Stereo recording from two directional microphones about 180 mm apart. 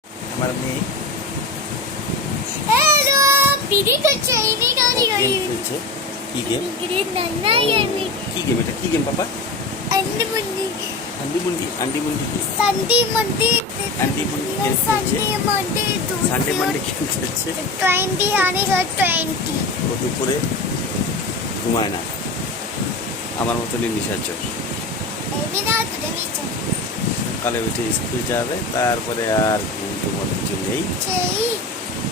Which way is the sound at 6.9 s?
30° right (ahead or behind).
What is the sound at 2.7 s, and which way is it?
Child singing, 15° right (ahead or behind).